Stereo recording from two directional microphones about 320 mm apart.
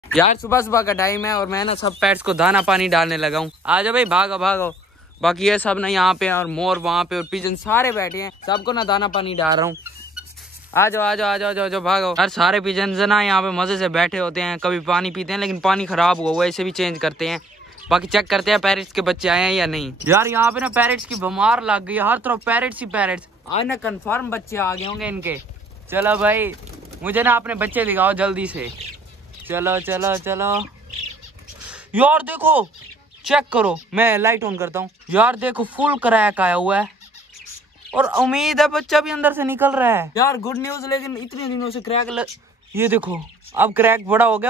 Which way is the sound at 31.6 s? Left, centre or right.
Centre.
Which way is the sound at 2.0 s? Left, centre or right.
Centre.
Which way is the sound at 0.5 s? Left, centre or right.
Centre.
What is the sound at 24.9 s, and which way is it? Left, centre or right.
Speech, centre.